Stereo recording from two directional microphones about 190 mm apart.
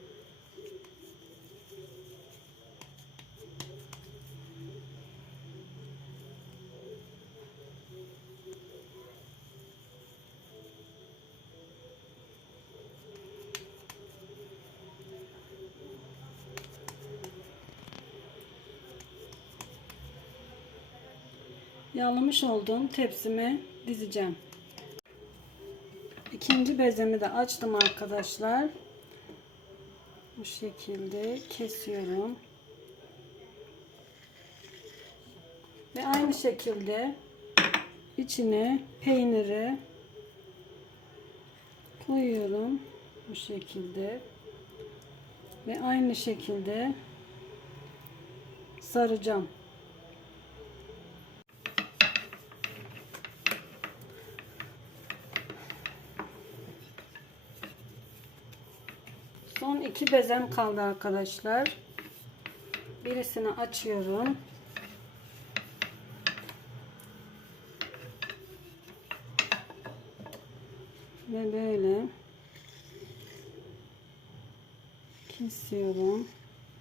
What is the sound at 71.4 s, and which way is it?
Speech, 30° left (ahead or behind).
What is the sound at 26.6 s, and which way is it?
Speech, 35° left (ahead or behind).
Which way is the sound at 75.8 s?
35° left (ahead or behind).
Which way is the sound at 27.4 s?
25° left (ahead or behind).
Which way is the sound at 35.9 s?
15° left (ahead or behind).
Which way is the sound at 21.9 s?
35° left (ahead or behind).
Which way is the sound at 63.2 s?
20° left (ahead or behind).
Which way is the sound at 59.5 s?
10° left (ahead or behind).